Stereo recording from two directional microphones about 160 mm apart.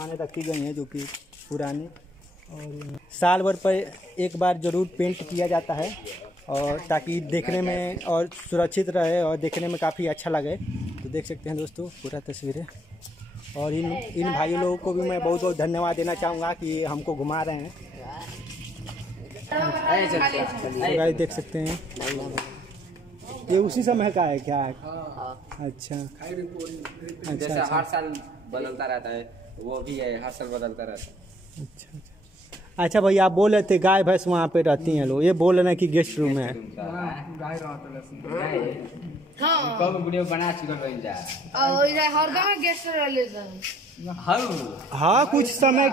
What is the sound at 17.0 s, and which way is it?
Speech, 10° left (ahead or behind).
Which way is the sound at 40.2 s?
30° left (ahead or behind).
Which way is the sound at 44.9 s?
40° right (ahead or behind).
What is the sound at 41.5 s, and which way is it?
A woman's voice, 70° right (ahead or behind).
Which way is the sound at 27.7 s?
90° right.